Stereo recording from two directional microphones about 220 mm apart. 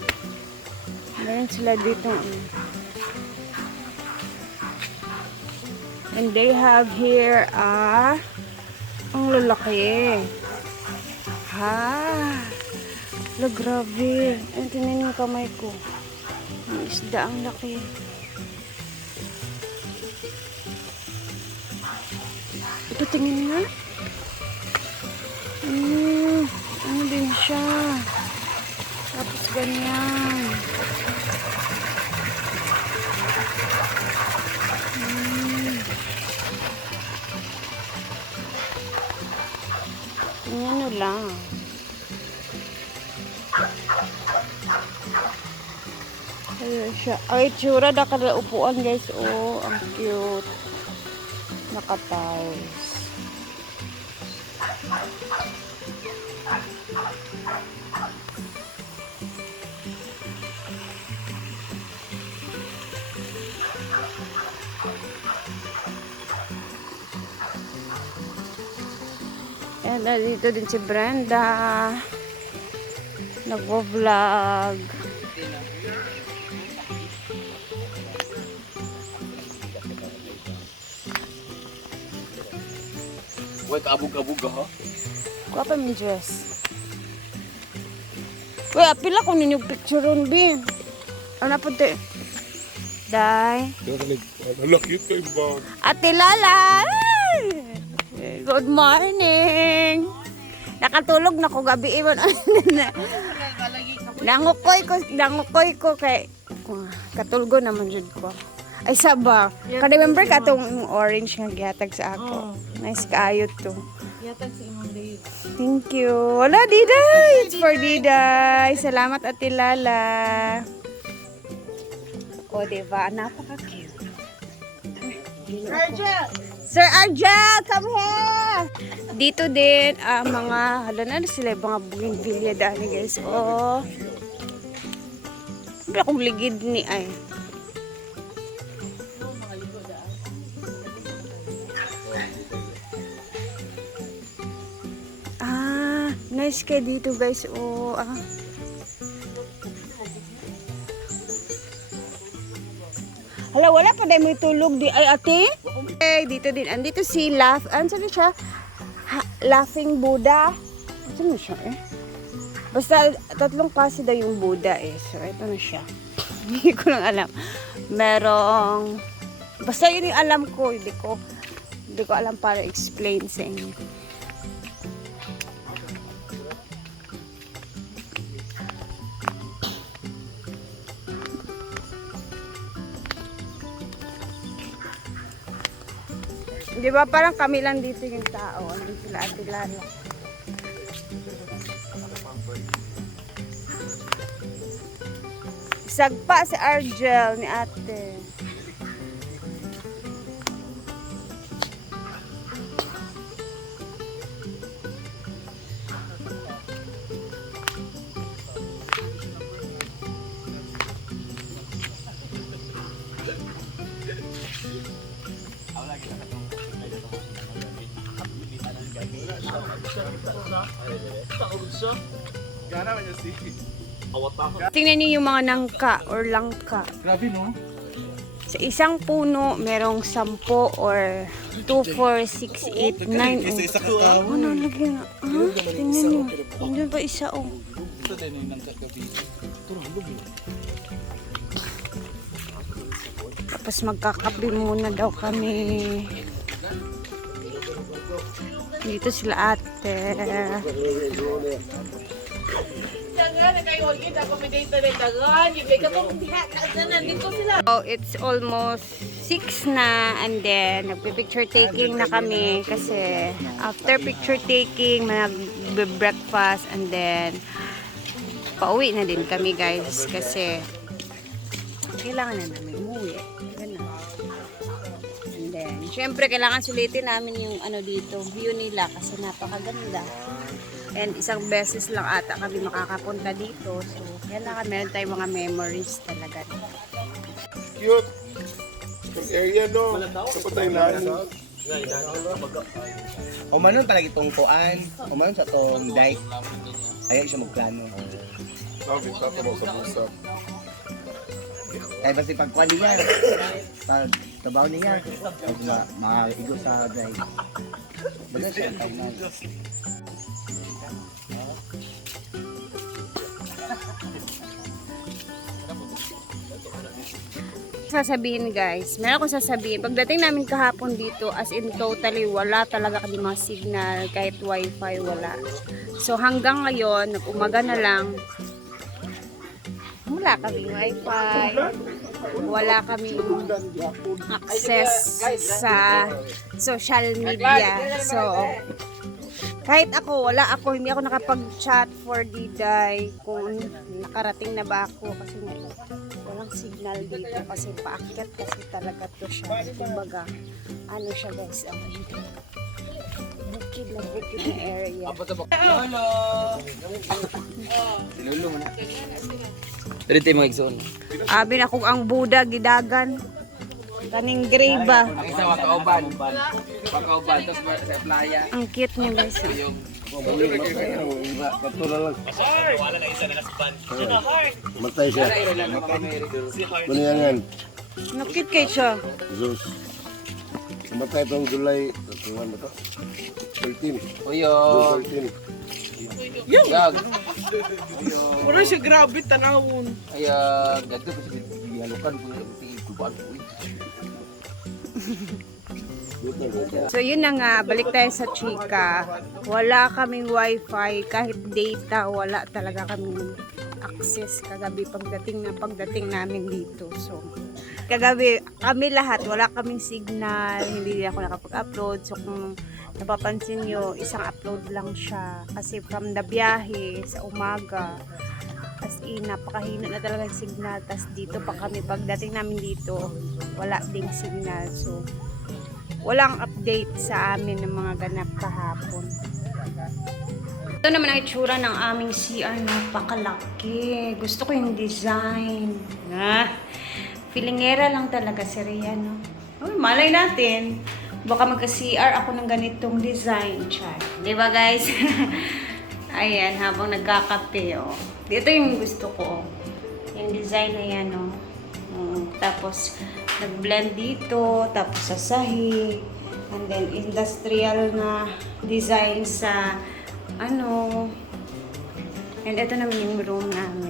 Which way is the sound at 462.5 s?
10° right (ahead or behind).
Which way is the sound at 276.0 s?
5° right (ahead or behind).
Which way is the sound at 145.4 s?
10° right (ahead or behind).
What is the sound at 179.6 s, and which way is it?
Music, 25° right (ahead or behind).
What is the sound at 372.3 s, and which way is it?
Speech, 35° right (ahead or behind).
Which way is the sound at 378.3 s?
5° right (ahead or behind).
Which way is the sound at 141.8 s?
50° right (ahead or behind).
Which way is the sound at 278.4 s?
15° right (ahead or behind).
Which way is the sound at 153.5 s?
30° right (ahead or behind).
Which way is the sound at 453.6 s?
5° right (ahead or behind).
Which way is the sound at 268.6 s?
5° right (ahead or behind).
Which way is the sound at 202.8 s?
15° right (ahead or behind).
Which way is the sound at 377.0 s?
15° left (ahead or behind).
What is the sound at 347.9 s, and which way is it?
Music, 15° right (ahead or behind).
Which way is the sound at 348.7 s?
20° right (ahead or behind).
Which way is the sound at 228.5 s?
10° right (ahead or behind).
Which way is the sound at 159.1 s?
10° right (ahead or behind).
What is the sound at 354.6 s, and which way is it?
Speech, 20° right (ahead or behind).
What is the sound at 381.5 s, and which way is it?
Speech, 15° left (ahead or behind).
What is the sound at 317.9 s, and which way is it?
Speech, 5° right (ahead or behind).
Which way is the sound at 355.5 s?
50° right (ahead or behind).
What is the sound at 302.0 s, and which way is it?
Speech, 50° right (ahead or behind).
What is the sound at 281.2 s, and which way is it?
Speech, 5° right (ahead or behind).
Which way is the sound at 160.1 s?
30° right (ahead or behind).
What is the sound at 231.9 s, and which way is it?
Speech, 5° right (ahead or behind).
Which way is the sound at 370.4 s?
45° right (ahead or behind).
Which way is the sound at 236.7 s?
Centre (ahead or behind).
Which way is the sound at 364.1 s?
25° right (ahead or behind).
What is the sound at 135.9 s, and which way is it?
Speech, 5° right (ahead or behind).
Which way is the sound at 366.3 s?
15° left (ahead or behind).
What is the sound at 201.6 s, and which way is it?
Music, 20° left (ahead or behind).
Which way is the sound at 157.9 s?
15° right (ahead or behind).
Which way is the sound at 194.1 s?
Centre (ahead or behind).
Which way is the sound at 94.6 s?
50° right (ahead or behind).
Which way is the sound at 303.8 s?
50° right (ahead or behind).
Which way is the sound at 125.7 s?
15° right (ahead or behind).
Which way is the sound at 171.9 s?
20° right (ahead or behind).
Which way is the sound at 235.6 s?
25° right (ahead or behind).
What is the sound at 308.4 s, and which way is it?
Speech, 45° right (ahead or behind).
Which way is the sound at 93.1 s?
Centre (ahead or behind).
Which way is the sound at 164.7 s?
5° right (ahead or behind).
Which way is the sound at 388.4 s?
55° right (ahead or behind).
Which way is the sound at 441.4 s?
5° right (ahead or behind).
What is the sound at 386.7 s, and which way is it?
Speech, 30° right (ahead or behind).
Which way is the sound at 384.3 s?
25° right (ahead or behind).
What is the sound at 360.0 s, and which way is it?
Speech, 55° right (ahead or behind).